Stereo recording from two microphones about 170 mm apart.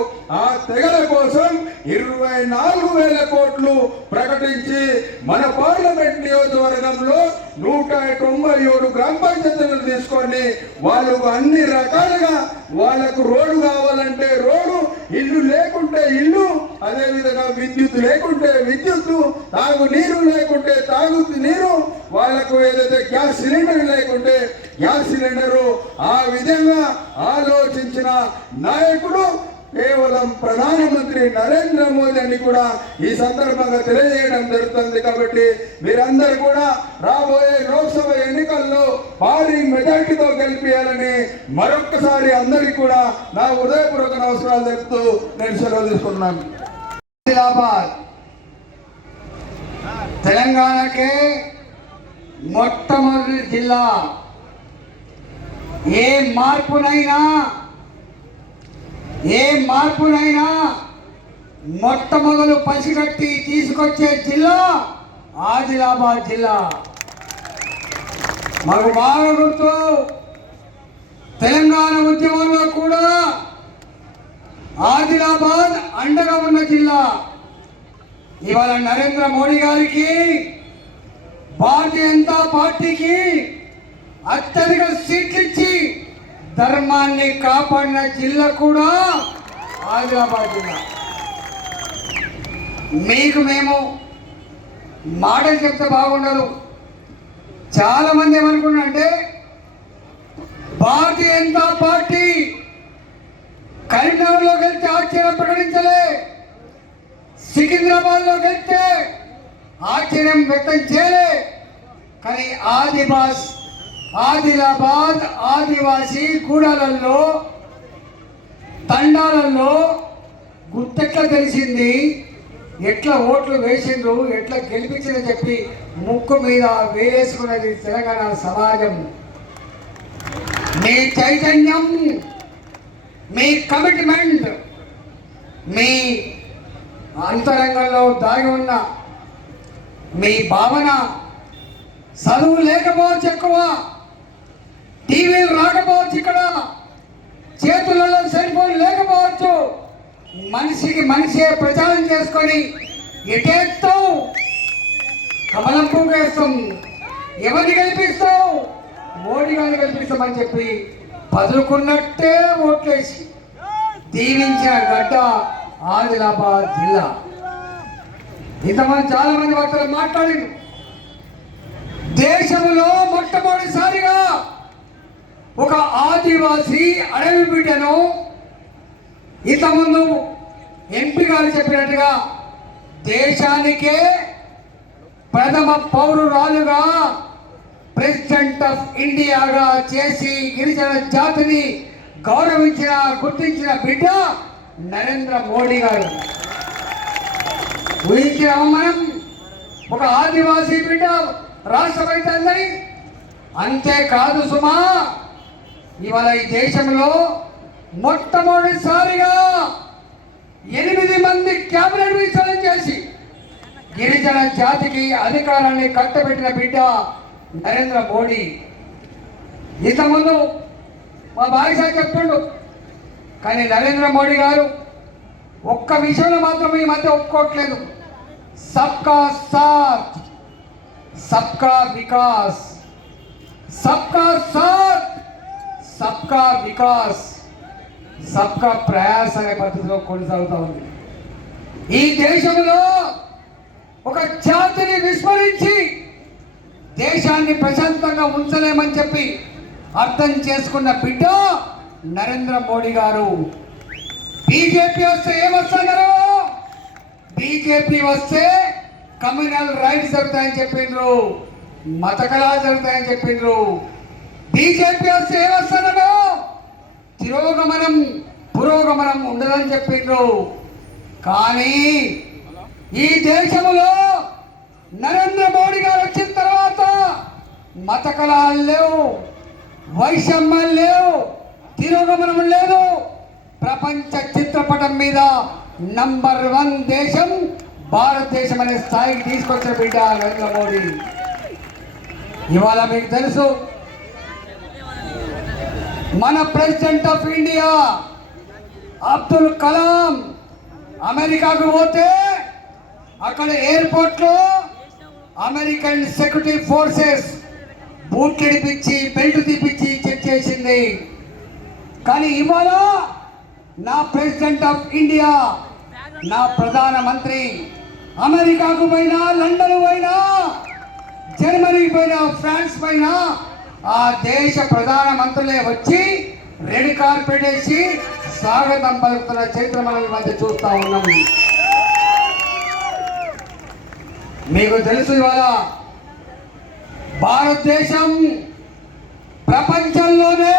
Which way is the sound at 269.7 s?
50° left (ahead or behind).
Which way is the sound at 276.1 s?
25° left (ahead or behind).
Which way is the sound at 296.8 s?
25° left (ahead or behind).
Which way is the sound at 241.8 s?
20° left (ahead or behind).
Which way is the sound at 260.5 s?
45° left (ahead or behind).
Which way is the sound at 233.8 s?
20° left (ahead or behind).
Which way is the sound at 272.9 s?
25° left (ahead or behind).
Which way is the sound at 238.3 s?
25° left (ahead or behind).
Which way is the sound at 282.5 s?
25° left (ahead or behind).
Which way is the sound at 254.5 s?
25° left (ahead or behind).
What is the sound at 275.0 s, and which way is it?
A man's voice, 25° left (ahead or behind).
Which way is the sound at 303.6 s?
25° left (ahead or behind).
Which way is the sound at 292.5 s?
30° left (ahead or behind).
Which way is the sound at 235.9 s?
25° left (ahead or behind).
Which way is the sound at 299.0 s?
25° left (ahead or behind).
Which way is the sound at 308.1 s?
25° left (ahead or behind).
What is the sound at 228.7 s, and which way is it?
A man's voice, 25° left (ahead or behind).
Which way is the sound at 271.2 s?
25° left (ahead or behind).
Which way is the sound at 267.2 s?
25° left (ahead or behind).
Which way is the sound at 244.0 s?
20° left (ahead or behind).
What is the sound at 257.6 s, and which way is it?
A man's voice, 25° left (ahead or behind).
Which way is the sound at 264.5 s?
25° left (ahead or behind).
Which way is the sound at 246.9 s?
20° left (ahead or behind).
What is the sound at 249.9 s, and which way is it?
A man's voice, 20° left (ahead or behind).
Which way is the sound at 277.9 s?
25° left (ahead or behind).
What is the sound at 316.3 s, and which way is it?
A man's voice, 25° left (ahead or behind).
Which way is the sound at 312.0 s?
20° left (ahead or behind).